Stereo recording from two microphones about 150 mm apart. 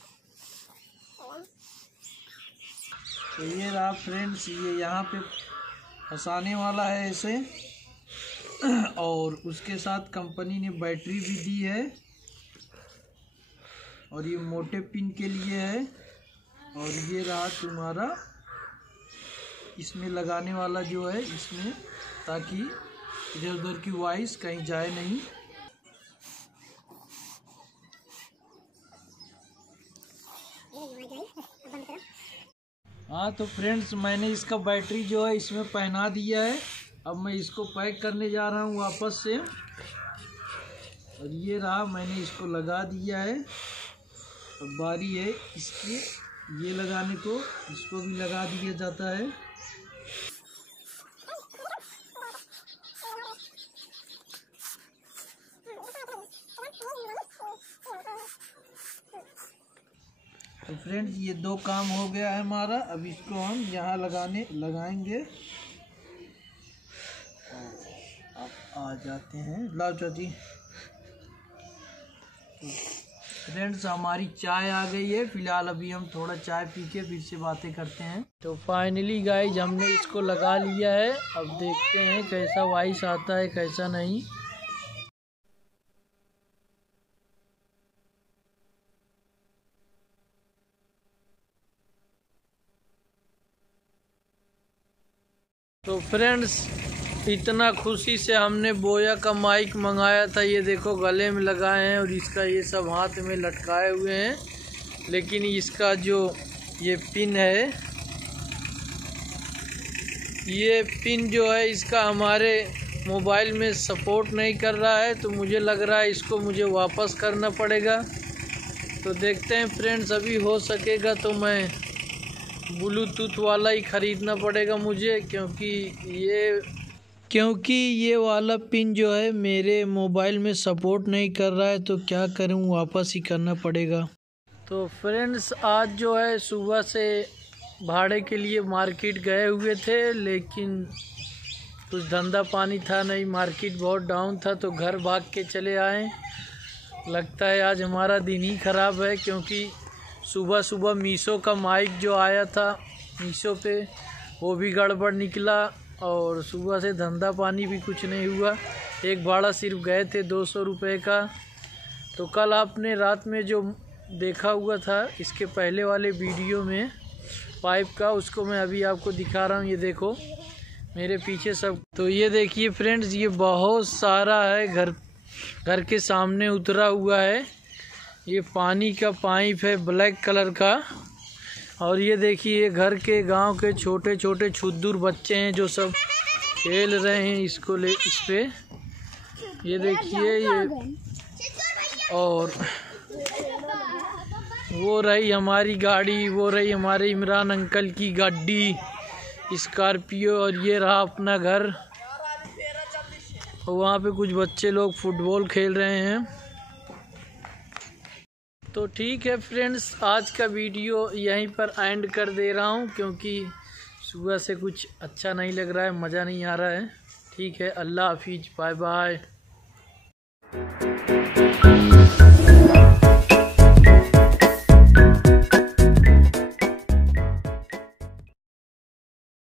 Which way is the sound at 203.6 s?
5° left (ahead or behind).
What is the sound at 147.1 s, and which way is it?
Speech, 10° left (ahead or behind).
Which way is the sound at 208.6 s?
5° left (ahead or behind).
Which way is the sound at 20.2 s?
Centre (ahead or behind).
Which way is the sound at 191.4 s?
70° right (ahead or behind).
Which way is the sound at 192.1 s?
10° left (ahead or behind).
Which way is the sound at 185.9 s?
80° left.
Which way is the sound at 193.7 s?
40° right (ahead or behind).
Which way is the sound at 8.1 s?
10° left (ahead or behind).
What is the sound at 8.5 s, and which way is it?
Speech, centre (ahead or behind).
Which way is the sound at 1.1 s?
25° left (ahead or behind).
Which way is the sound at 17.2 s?
10° left (ahead or behind).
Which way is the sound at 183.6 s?
10° left (ahead or behind).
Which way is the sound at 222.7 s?
Centre (ahead or behind).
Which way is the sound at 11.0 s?
90° left.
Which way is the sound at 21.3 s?
10° left (ahead or behind).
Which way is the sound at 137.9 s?
10° left (ahead or behind).